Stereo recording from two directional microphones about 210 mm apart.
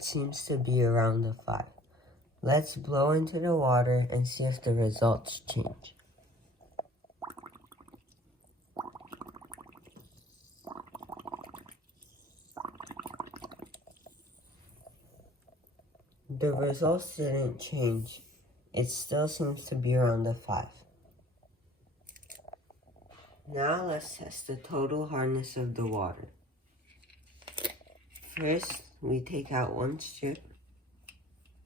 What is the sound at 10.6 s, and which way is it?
Gargling, 20° right (ahead or behind).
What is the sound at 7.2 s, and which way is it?
Gargling, 20° right (ahead or behind).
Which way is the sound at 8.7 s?
20° right (ahead or behind).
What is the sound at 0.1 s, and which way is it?
Speech, 20° right (ahead or behind).